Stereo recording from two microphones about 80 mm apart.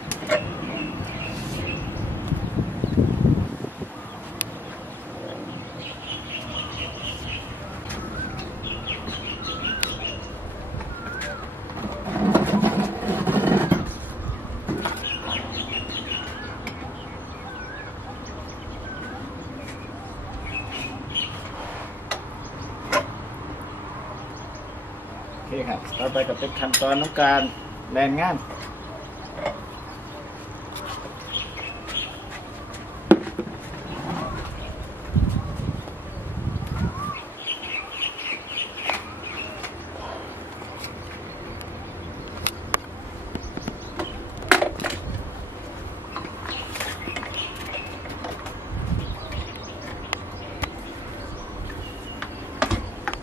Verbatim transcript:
โอเคครับต่อไปก็เป็นขั้นตอนของการแลนงาน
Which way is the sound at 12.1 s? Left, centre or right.
Right.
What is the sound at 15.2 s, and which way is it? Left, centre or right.
Bird, left.